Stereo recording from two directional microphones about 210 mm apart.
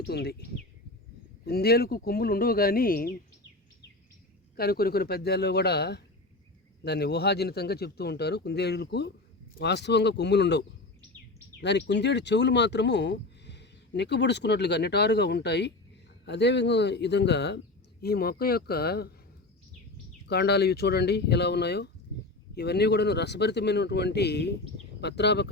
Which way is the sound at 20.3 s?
50° left (ahead or behind).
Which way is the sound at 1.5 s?
50° left (ahead or behind).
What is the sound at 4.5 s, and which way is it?
Speech, 45° left (ahead or behind).